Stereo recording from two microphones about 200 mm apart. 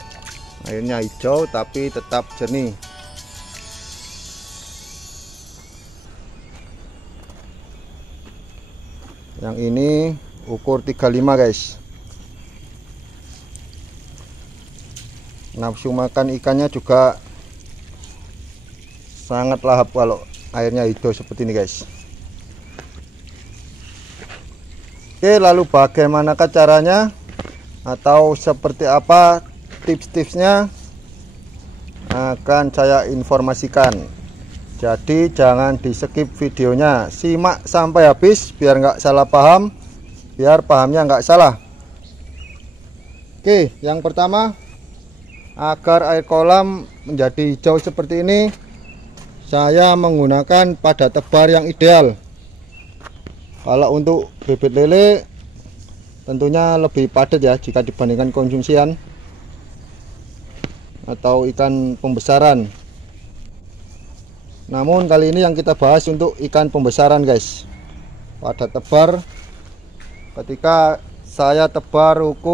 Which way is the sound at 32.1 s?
15° right (ahead or behind).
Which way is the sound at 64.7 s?
35° right (ahead or behind).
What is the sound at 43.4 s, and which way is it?
Speech, 25° right (ahead or behind).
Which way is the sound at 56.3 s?
40° right (ahead or behind).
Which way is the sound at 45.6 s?
10° right (ahead or behind).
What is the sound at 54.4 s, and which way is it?
Speech, 35° right (ahead or behind).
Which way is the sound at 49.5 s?
30° right (ahead or behind).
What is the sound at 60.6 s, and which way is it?
Speech, 35° right (ahead or behind).